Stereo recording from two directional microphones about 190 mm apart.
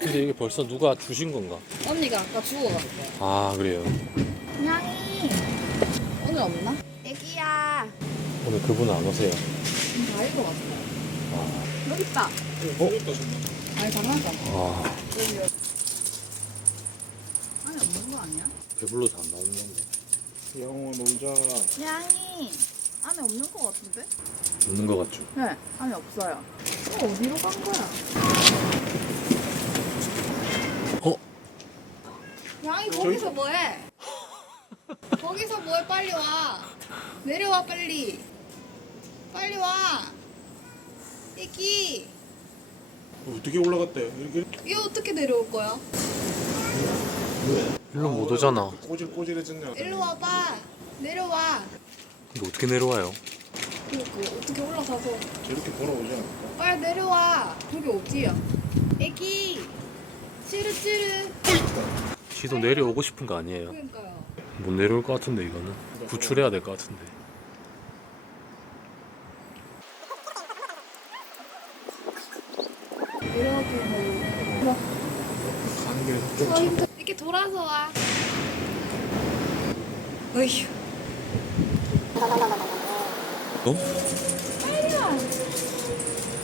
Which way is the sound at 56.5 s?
45° right (ahead or behind).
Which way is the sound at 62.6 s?
15° right (ahead or behind).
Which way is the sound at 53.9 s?
60° right (ahead or behind).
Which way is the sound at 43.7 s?
25° right (ahead or behind).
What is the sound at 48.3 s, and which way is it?
Speech, 5° right (ahead or behind).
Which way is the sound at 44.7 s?
45° right (ahead or behind).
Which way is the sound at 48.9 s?
25° right (ahead or behind).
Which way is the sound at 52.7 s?
5° right (ahead or behind).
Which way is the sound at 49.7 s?
45° right (ahead or behind).